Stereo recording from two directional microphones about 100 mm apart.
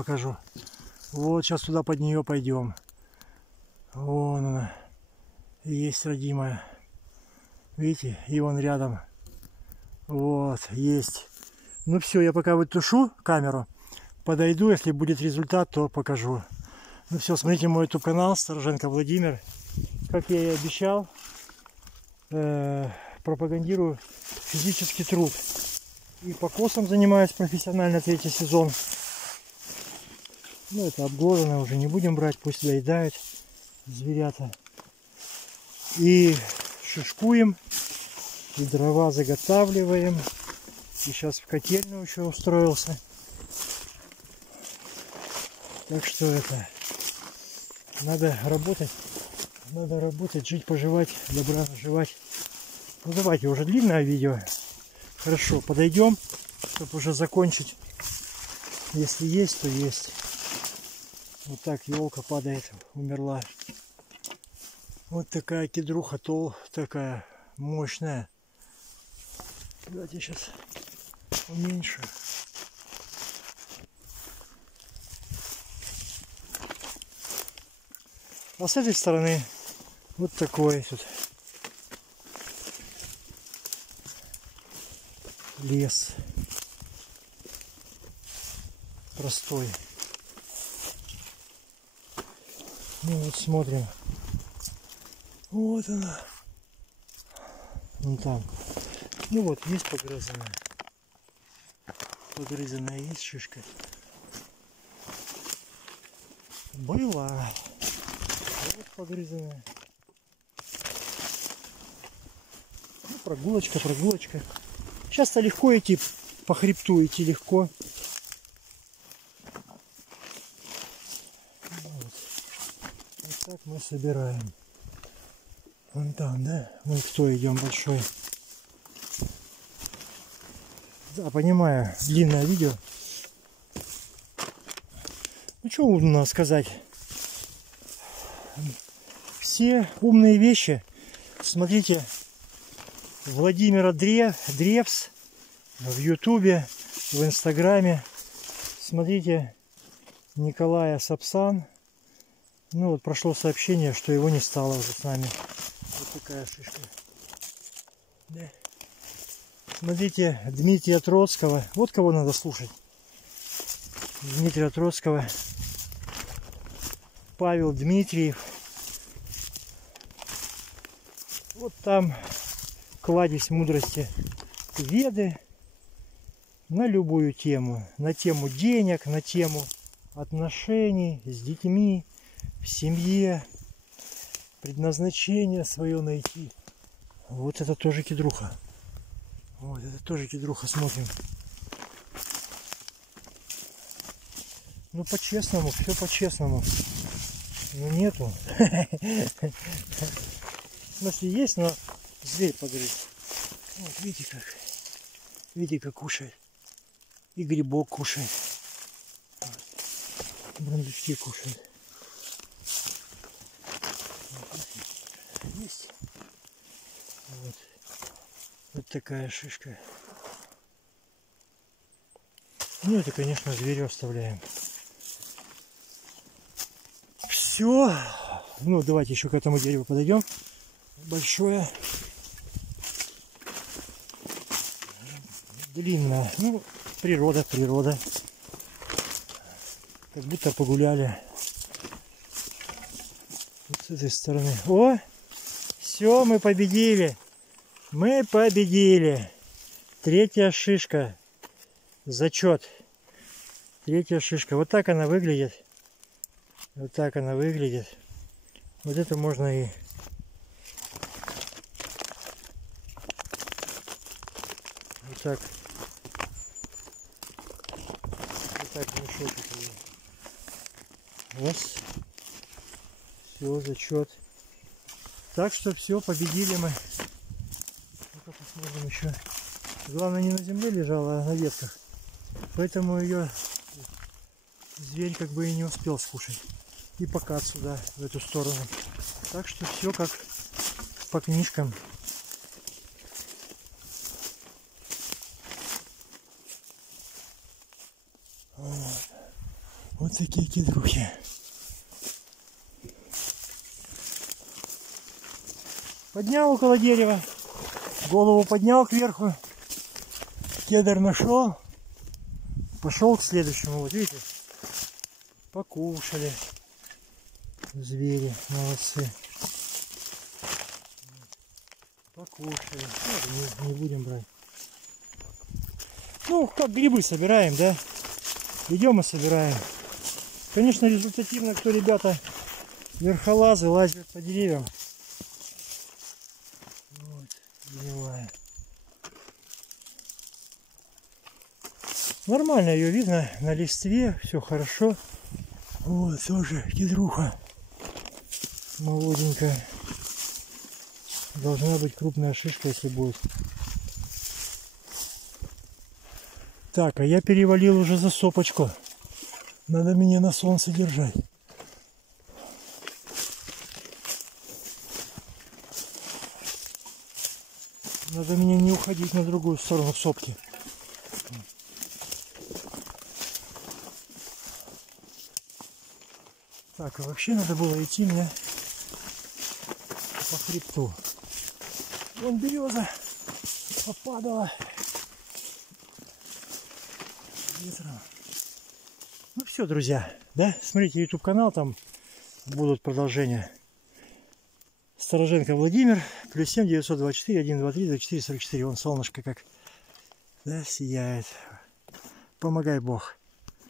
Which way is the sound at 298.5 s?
40° right (ahead or behind).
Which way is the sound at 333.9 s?
20° right (ahead or behind).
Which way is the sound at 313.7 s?
15° right (ahead or behind).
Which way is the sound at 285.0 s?
10° right (ahead or behind).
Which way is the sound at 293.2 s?
25° right (ahead or behind).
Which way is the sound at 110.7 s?
15° left (ahead or behind).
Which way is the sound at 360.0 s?
65° right (ahead or behind).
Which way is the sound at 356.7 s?
55° right (ahead or behind).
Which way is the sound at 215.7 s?
30° right (ahead or behind).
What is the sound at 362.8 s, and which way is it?
Walk, 10° right (ahead or behind).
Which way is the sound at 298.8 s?
20° right (ahead or behind).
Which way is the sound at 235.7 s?
60° right (ahead or behind).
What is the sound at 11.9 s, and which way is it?
Speech, 45° right (ahead or behind).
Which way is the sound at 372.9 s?
10° right (ahead or behind).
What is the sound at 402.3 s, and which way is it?
Speech, 10° right (ahead or behind).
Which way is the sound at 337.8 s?
10° right (ahead or behind).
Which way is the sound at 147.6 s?
25° left (ahead or behind).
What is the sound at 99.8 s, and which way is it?
Speech, 15° right (ahead or behind).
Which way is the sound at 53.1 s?
25° left (ahead or behind).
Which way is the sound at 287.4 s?
30° right (ahead or behind).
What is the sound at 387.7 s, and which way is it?
Speech, 25° right (ahead or behind).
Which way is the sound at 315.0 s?
15° right (ahead or behind).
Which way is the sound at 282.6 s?
45° right (ahead or behind).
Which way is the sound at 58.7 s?
30° right (ahead or behind).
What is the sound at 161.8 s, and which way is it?
Speech, 50° left (ahead or behind).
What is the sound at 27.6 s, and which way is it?
Speech, 15° right (ahead or behind).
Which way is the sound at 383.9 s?
70° right (ahead or behind).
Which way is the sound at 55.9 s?
90° right.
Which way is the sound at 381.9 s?
5° right (ahead or behind).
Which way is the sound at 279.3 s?
20° right (ahead or behind).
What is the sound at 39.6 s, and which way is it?
Speech, 55° left (ahead or behind).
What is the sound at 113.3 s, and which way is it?
Speech, 65° right (ahead or behind).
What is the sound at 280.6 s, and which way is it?
Speech, 45° right (ahead or behind).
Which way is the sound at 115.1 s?
80° right.